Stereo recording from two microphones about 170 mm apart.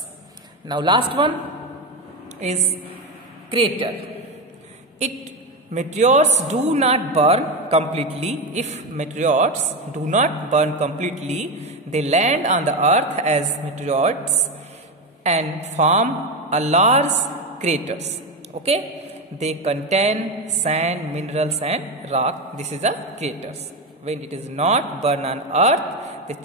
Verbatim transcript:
Now last one is crater. It meteors do not burn completely. If meteors do not burn completely, they land on the earth as meteoroids and form a large craters. Okay, they contain sand, minerals and rock. This is the craters. When it is not burned on earth, they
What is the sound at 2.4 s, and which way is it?
A man's voice, 40° right (ahead or behind).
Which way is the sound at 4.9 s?
40° right (ahead or behind).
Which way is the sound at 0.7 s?
25° right (ahead or behind).